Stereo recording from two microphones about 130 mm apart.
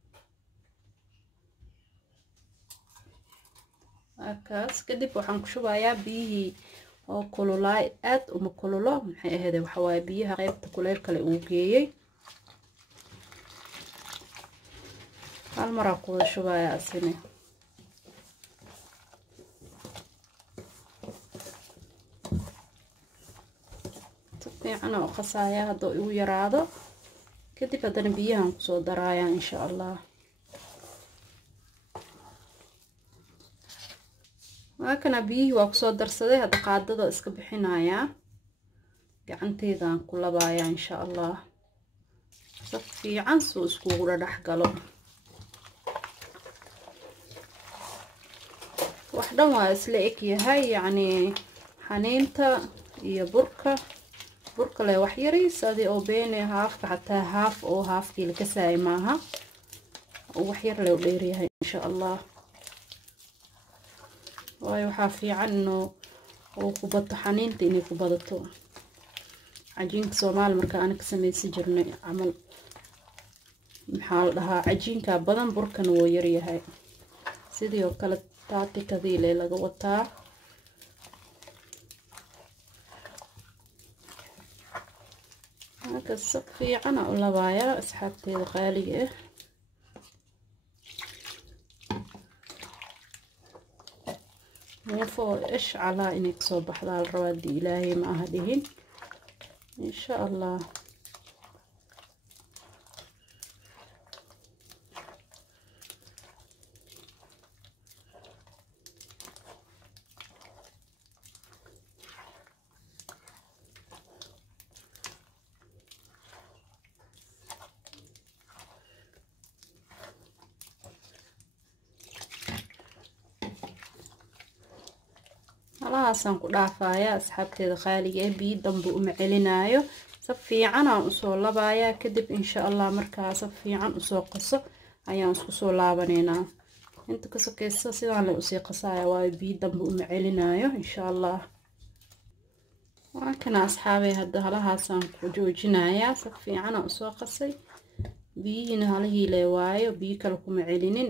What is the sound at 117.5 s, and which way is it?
Typing, 10° left (ahead or behind).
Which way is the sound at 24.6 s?
35° right (ahead or behind).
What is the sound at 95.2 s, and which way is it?
Speech, 30° right (ahead or behind).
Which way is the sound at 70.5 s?
40° right (ahead or behind).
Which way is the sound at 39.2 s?
5° right (ahead or behind).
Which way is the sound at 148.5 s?
35° right (ahead or behind).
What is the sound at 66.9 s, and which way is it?
Speech, 35° right (ahead or behind).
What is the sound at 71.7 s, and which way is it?
Speech, 35° right (ahead or behind).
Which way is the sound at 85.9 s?
30° right (ahead or behind).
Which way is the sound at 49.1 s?
25° right (ahead or behind).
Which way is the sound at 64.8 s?
40° right (ahead or behind).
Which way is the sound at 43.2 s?
5° right (ahead or behind).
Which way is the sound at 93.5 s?
5° left (ahead or behind).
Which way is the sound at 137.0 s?
Centre (ahead or behind).